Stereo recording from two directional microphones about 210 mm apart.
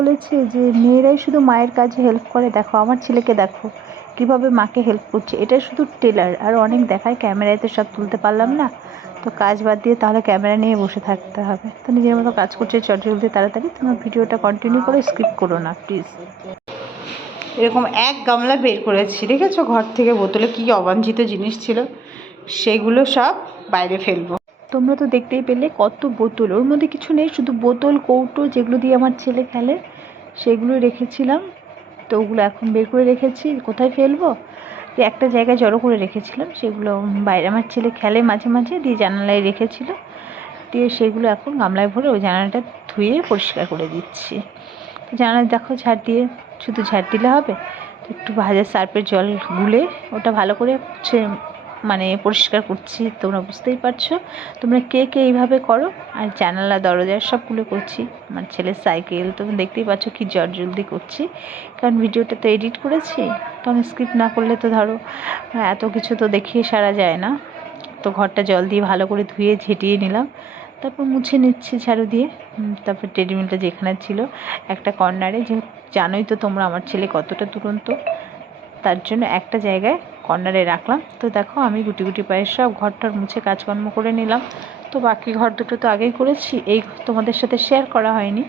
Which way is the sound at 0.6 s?
15° right (ahead or behind).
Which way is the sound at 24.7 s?
15° right (ahead or behind).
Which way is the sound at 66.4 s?
5° right (ahead or behind).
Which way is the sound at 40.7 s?
10° right (ahead or behind).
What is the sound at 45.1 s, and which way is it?
A woman's voice, 10° right (ahead or behind).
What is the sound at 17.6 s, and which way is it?
A woman's voice, 10° left (ahead or behind).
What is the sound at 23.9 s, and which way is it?
A woman's voice, 5° left (ahead or behind).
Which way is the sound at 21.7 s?
Centre (ahead or behind).